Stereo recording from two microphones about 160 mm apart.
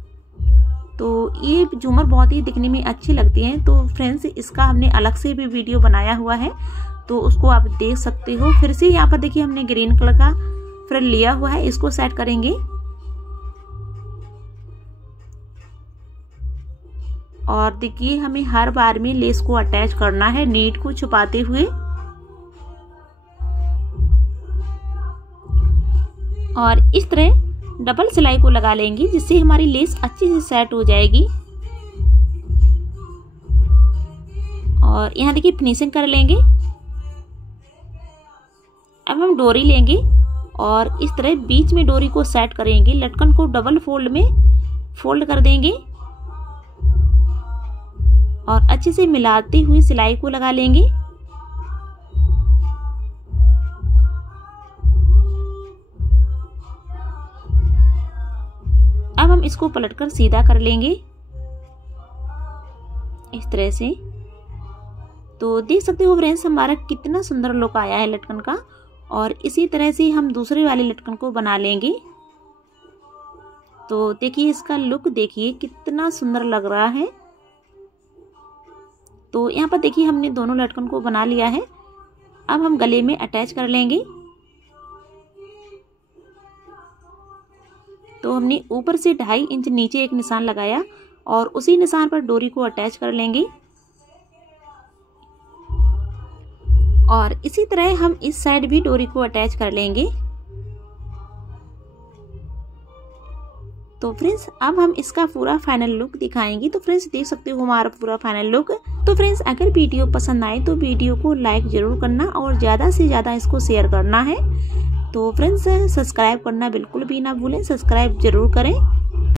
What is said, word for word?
तो ये झूमर बहुत ही दिखने में अच्छी लगती हैं। तो फ्रेंड्स इसका हमने अलग से भी वीडियो बनाया हुआ है, तो उसको आप देख सकते हो। फिर से यहाँ पर देखिए हमने ग्रीन कलर का फ्रिल लिया हुआ है, इसको सेट करेंगे और देखिए हमें हर बार में लेस को अटैच करना है नीड को छुपाते हुए। और इस तरह डबल सिलाई को लगा लेंगे जिससे हमारी लेस अच्छे से सेट हो जाएगी। और यहाँ देखिए फिनिशिंग कर लेंगे। अब हम डोरी लेंगे और इस तरह बीच में डोरी को सेट करेंगे। लटकन को डबल फोल्ड में फोल्ड कर देंगे और अच्छे से मिलाते हुए सिलाई को लगा लेंगे। अब हम इसको पलटकर सीधा कर लेंगे इस तरह से। तो देख सकते हो फ्रेंड्स हमारा कितना सुंदर लुक आया है लटकन का। और इसी तरह से हम दूसरे वाले लटकन को बना लेंगे। तो देखिए इसका लुक देखिए कितना सुंदर लग रहा है। तो यहाँ पर देखिए हमने दोनों लटकन को बना लिया है। अब हम गले में अटैच कर लेंगे। तो हमने ऊपर से ढाई इंच नीचे एक निशान लगाया और उसी निशान पर डोरी को अटैच कर लेंगे। और इसी तरह हम इस साइड भी डोरी को अटैच कर लेंगे। तो फ्रेंड्स अब हम इसका पूरा फाइनल लुक दिखाएंगे। तो फ्रेंड्स देख सकते हो हमारा पूरा फाइनल लुक। तो फ्रेंड्स अगर वीडियो पसंद आए तो वीडियो को लाइक जरूर करना और ज़्यादा से ज़्यादा इसको शेयर करना है। तो फ्रेंड्स सब्सक्राइब करना बिल्कुल भी ना भूलें, सब्सक्राइब जरूर करें।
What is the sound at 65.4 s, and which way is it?
A woman's voice, 25° right (ahead or behind).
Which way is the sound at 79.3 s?
25° right (ahead or behind).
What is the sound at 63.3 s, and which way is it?
A woman's voice, 25° right (ahead or behind).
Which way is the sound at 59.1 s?
25° right (ahead or behind).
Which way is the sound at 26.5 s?
25° right (ahead or behind).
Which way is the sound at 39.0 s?
25° right (ahead or behind).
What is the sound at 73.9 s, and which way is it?
Speech, 25° right (ahead or behind).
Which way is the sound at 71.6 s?
25° right (ahead or behind).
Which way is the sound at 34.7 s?
25° right (ahead or behind).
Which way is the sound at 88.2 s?
20° right (ahead or behind).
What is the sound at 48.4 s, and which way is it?
A woman's voice, 25° right (ahead or behind).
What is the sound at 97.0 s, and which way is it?
Speech, 20° right (ahead or behind).